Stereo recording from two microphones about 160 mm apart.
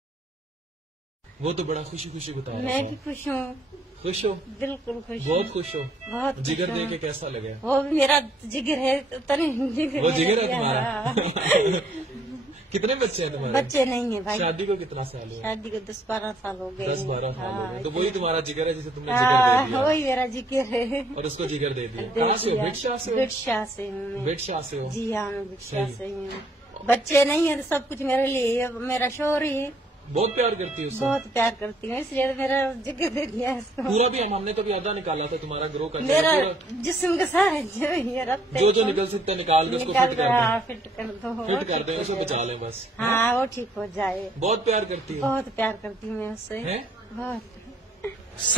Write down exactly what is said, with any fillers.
वो तो बड़ा खुशी खुशी बताया। मैं भी खुश हूँ। खुश हो? बिल्कुल खुश। बहुत खुश हो? बहुत। जिगर देके कैसा लगे? वो मेरा जिगर है, जिगर वो जिगर है तुम्हारा। कितने बच्चे हैं तुम्हारे? बच्चे नहीं है भाई। शादी को कितना साल हुआ? शादी को दस बारह साल हो गए। दस बारह साल हो गए। तो वही तुम्हारा जिगर है जिसे तुमने जिगर दे दिया? वही मेरा जिगर है। और उसको जिगर दे दिया। कहाँ से हो? बिटशाह से? बिटशाह से हूँ। बिटशाह से हो? जी हाँ, मैं बिटशाह से हूँ। बच्चे नहीं है तो सब कुछ मेरे लिए, मेरा शोहर ही है। बहुत प्यार करती हूँ। बहुत प्यार करती हूँ, इसलिए मेरा जिगर दे दिया इसको। पूरा भी हम हमने तो भी आधा निकाला था तुम्हारा ग्रो का। मेरा जिस्म का सारा जो ये रखते जो जो निकल सकते निकाल के उसको फिट कर दो। फिट कर दो, फिट कर दो, उसको बचा लें बस। हाँ, वो ठीक हो जाए। बहुत प्यार करती हूँ। बहुत प्यार करती हूँ मैं उससे, बहुत।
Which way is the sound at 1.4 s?
45° right (ahead or behind).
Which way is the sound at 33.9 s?
40° right (ahead or behind).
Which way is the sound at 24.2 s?
45° right (ahead or behind).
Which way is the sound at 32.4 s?
15° left (ahead or behind).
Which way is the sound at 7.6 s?
10° left (ahead or behind).